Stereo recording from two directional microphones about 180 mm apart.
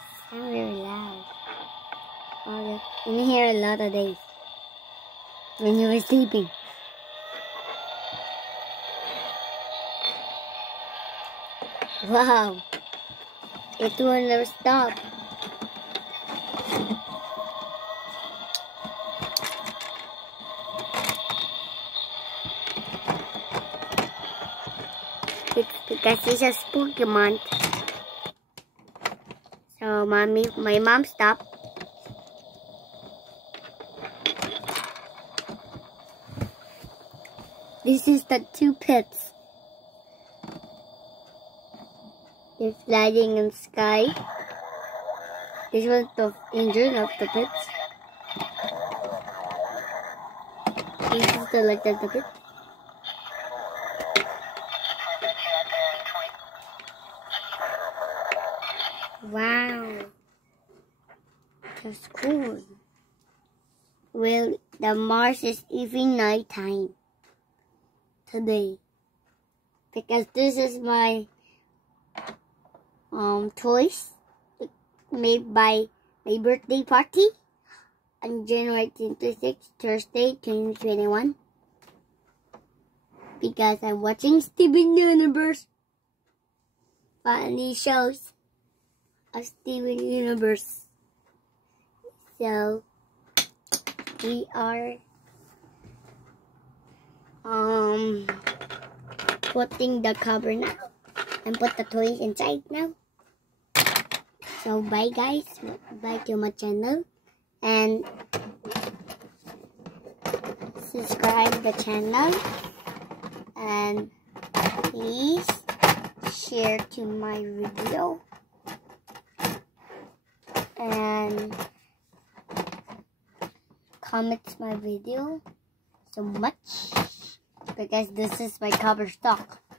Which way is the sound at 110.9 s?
20° left (ahead or behind).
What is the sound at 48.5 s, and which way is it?
Radio, 20° left (ahead or behind).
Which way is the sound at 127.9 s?
15° left (ahead or behind).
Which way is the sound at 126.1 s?
20° left (ahead or behind).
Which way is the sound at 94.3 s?
20° left (ahead or behind).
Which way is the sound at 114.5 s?
20° left (ahead or behind).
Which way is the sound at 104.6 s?
35° left (ahead or behind).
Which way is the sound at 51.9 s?
25° left (ahead or behind).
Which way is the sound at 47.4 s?
20° left (ahead or behind).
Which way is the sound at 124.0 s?
25° left (ahead or behind).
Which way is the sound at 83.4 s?
25° left (ahead or behind).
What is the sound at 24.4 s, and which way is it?
Music, 45° left (ahead or behind).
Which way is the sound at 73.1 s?
20° left (ahead or behind).